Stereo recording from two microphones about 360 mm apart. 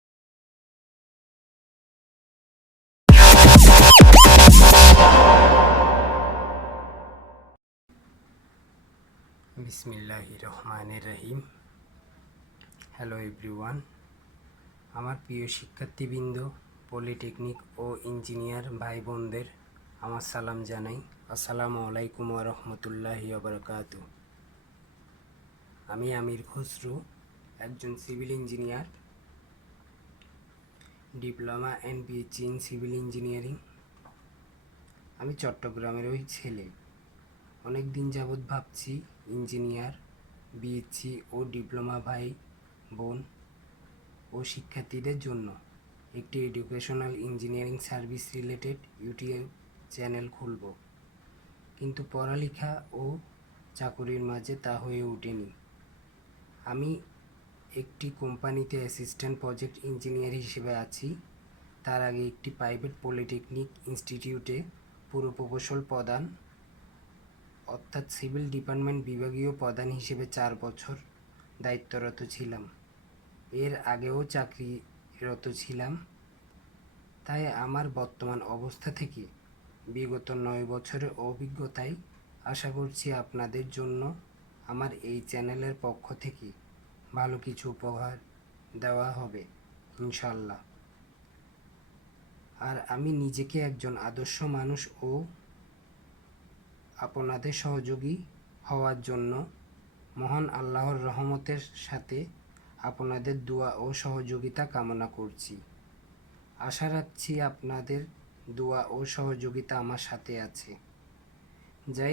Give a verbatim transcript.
বিসমিল্লাহির রহমানির রহিম। Hello everyone, আমার প্রিয় শিক্ষার্থীবৃন্দ, পলিটেকনিক ও ইঞ্জিনিয়ার ভাই বোনদের আমার সালাম জানাই। আসসালামু আলাইকুম ওয়া রাহমাতুল্লাহি ওয়া বারাকাতুহু। আমি আমির খসরু, একজন civil engineer, diploma and PhD in civil engineering. আমি চট্টগ্রামের ওই ছেলে। অনেক দিন যাবৎ ভাবছি ইঞ্জিনিয়ার, বিএসসি ও ডিপ্লোমা ভাই বোন ও শিক্ষার্থীদের জন্য একটি educational engineering service related YouTube channel খুলব, কিন্তু পড়ালেখা ও চাকুরির মাঝে তা হয়ে ওঠেনি। আমি একটি কোম্পানিতে অ্যাসিস্ট্যান্ট প্রজেক্ট ইঞ্জিনিয়ার হিসেবে আছি। তার আগে একটি প্রাইভেট পলিটেকনিক ইনস্টিটিউটে পুরো প্রকৌশল প্রদান অর্থাৎ সিভিল ডিপার্টমেন্ট বিভাগীয় প্রধান হিসেবে চার বছর দায়িত্বরত ছিলাম। এর আগেও চাকরিরত ছিলাম। তাই আমার বর্তমান অবস্থা থেকে বিগত নয় বছরের অভিজ্ঞতায় আশা করছি আপনাদের জন্য আমার এই চ্যানেলের পক্ষ থেকে ভালো কিছু উপহার দেওয়া হবে ইনশাল্লাহ। আর আমি নিজেকে একজন আদর্শ মানুষ ও আপনাদের সহযোগী হওয়ার জন্য মহান আল্লাহর রহমতের সাথে আপনাদের দোয়া ও সহযোগিতা কামনা করছি। আশা রাখছি আপনাদের দোয়া ও সহযোগিতা আমার সাথে আছে। যাই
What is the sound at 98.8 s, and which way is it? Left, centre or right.
Speech, right.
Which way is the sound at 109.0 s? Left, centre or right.
Right.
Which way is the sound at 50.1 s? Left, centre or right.
Right.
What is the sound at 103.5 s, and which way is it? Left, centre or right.
Speech, right.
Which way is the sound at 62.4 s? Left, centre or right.
Centre.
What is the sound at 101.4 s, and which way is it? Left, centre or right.
Speech, right.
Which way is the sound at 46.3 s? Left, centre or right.
Right.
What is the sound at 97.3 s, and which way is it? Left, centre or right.
Speech, right.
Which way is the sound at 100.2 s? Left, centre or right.
Right.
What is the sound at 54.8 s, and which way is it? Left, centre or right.
Speech, right.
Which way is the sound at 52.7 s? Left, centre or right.
Right.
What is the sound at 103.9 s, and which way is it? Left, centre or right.
Speech, right.